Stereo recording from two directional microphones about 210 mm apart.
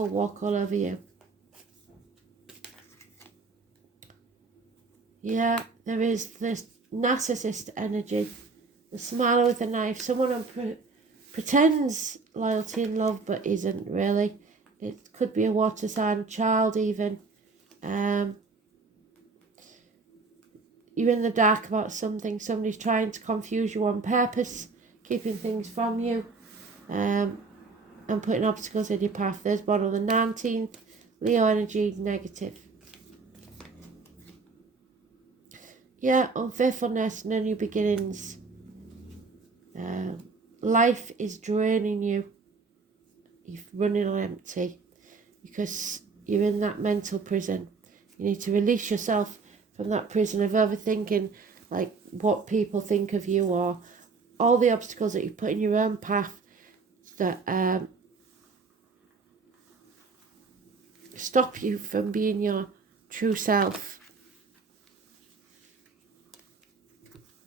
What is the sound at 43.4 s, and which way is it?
Speech, 35° right (ahead or behind).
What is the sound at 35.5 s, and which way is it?
Speech, 40° right (ahead or behind).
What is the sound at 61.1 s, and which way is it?
A woman's voice, 40° right (ahead or behind).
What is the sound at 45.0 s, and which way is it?
A woman's voice, 40° right (ahead or behind).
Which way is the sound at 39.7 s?
35° right (ahead or behind).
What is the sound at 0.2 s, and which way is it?
Speech, 35° right (ahead or behind).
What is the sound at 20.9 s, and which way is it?
Speech, 35° right (ahead or behind).